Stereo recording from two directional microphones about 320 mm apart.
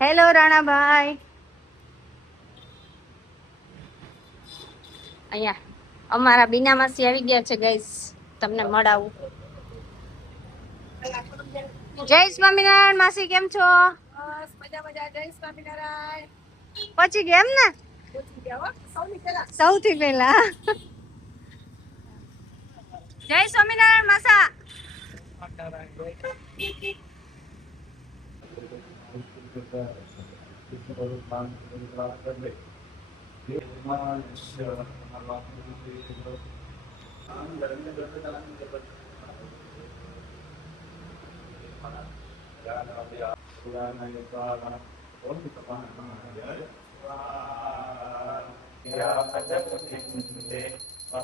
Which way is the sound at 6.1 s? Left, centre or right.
Centre.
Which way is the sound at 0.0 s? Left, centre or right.
Centre.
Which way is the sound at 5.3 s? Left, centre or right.
Centre.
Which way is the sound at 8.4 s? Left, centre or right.
Centre.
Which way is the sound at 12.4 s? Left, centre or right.
Centre.